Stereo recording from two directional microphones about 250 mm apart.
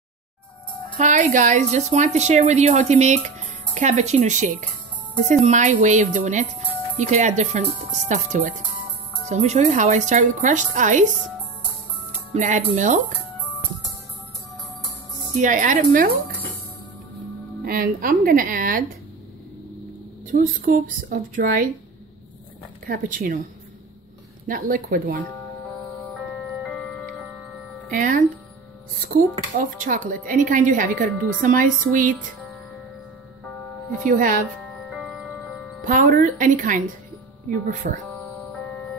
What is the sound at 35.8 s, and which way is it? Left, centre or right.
A woman's voice, right.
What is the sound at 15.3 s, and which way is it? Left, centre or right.
A woman's voice, right.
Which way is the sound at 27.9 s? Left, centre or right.
Right.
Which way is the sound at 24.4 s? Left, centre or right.
Right.